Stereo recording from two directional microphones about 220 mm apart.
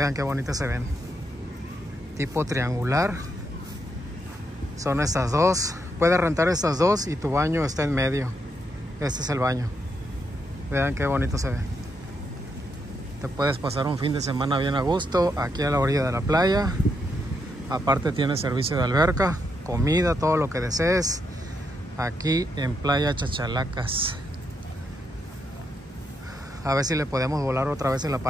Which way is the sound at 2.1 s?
10° right (ahead or behind).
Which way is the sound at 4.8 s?
15° right (ahead or behind).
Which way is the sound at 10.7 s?
10° right (ahead or behind).